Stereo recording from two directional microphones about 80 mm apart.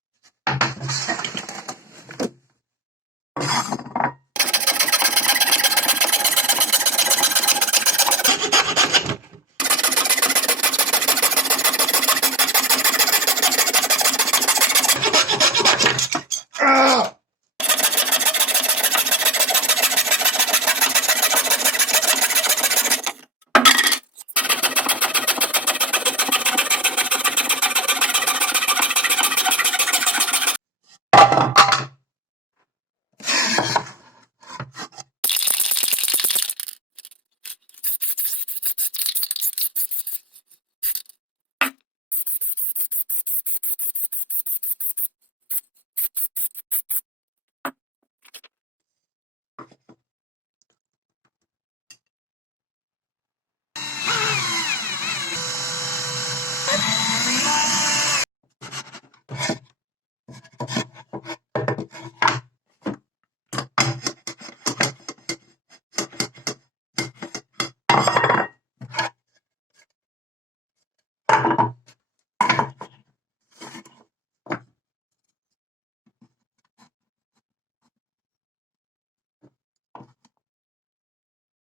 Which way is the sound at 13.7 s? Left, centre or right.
Centre.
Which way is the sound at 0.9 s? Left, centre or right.
Left.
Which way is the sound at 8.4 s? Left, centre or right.
Right.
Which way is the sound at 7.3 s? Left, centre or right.
Right.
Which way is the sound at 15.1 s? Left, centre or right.
Right.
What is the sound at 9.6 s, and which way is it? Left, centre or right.
Engine, centre.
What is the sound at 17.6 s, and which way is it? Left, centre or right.
Rub, centre.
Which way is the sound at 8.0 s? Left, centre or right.
Right.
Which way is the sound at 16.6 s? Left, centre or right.
Right.